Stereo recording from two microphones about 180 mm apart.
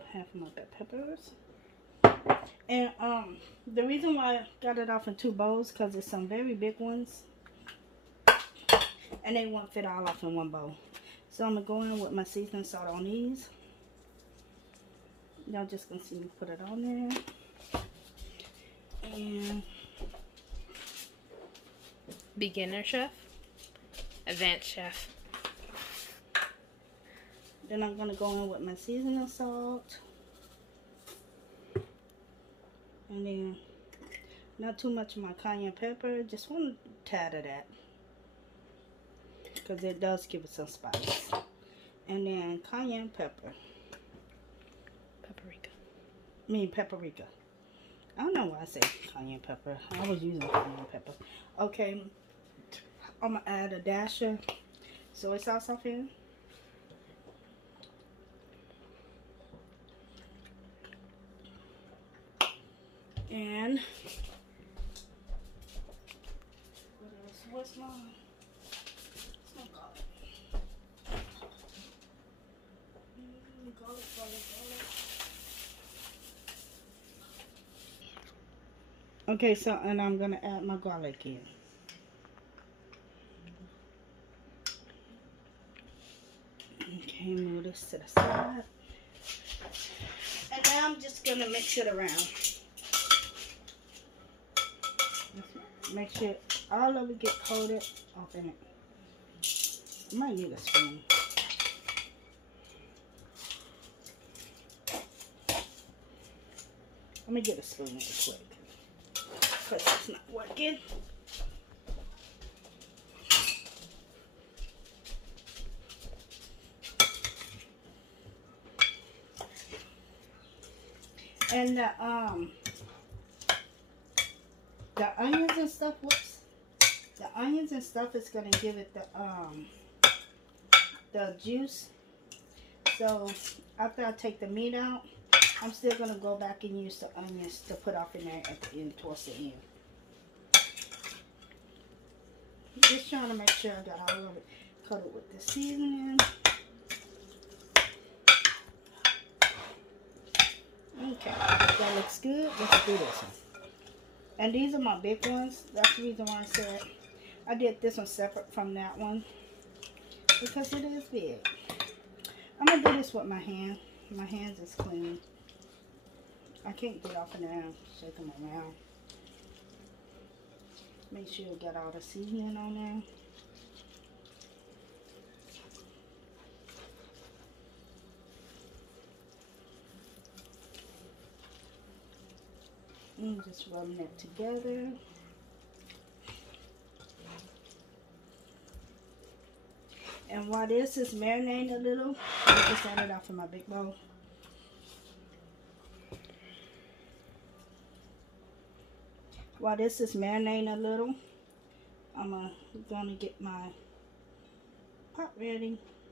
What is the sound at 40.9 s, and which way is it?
Dishes, 60° right (ahead or behind).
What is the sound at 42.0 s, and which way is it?
Speech, 70° right (ahead or behind).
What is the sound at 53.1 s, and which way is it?
Speech, 60° right (ahead or behind).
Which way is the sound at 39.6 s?
70° right (ahead or behind).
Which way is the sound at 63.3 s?
60° right (ahead or behind).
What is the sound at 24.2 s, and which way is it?
Speech, 5° left (ahead or behind).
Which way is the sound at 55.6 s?
60° right (ahead or behind).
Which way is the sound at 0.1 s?
55° right (ahead or behind).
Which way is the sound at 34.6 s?
70° right (ahead or behind).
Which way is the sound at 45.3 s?
Centre (ahead or behind).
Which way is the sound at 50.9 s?
50° right (ahead or behind).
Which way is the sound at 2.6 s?
60° right (ahead or behind).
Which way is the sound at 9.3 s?
50° right (ahead or behind).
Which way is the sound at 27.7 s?
65° right (ahead or behind).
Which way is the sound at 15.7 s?
60° right (ahead or behind).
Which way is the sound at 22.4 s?
5° right (ahead or behind).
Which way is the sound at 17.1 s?
45° right (ahead or behind).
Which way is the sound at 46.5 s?
70° right (ahead or behind).